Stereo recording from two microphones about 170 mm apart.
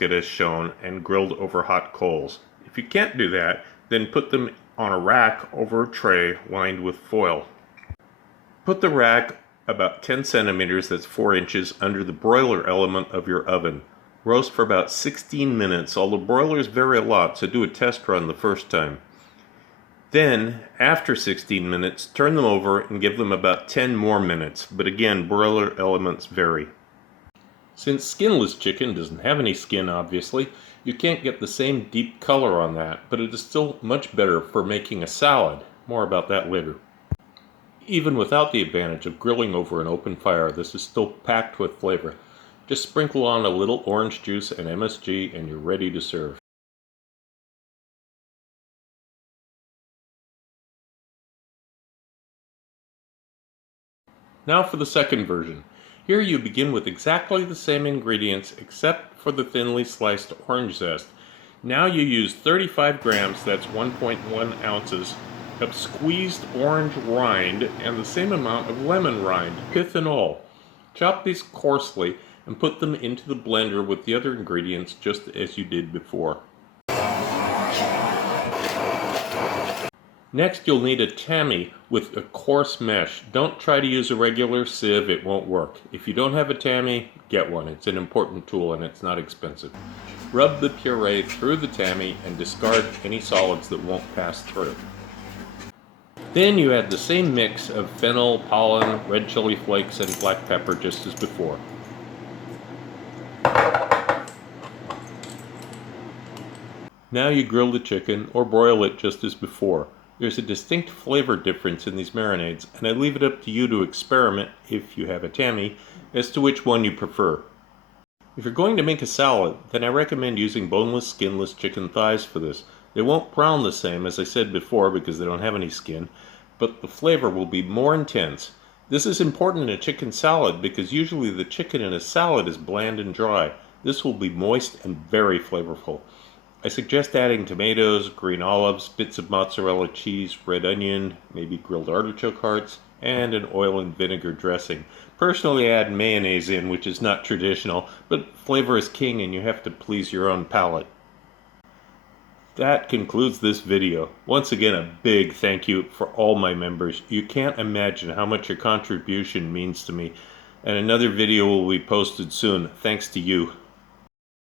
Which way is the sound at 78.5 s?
Centre (ahead or behind).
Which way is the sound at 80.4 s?
35° right (ahead or behind).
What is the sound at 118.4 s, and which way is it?
Speech, 40° right (ahead or behind).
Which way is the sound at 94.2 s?
35° right (ahead or behind).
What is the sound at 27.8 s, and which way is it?
Speech, 30° right (ahead or behind).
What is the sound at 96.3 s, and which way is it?
Speech, 35° right (ahead or behind).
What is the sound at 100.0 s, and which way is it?
Speech, centre (ahead or behind).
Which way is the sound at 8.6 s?
40° right (ahead or behind).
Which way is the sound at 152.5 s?
40° right (ahead or behind).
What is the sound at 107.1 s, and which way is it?
Speech, 35° right (ahead or behind).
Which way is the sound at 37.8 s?
35° right (ahead or behind).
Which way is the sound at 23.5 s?
40° right (ahead or behind).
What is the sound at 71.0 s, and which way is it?
Speech, 40° right (ahead or behind).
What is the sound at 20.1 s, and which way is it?
Speech, 40° right (ahead or behind).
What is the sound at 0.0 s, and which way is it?
Speech, 40° right (ahead or behind).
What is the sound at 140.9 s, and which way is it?
Speech, 40° right (ahead or behind).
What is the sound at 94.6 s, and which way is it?
Speech, 50° right (ahead or behind).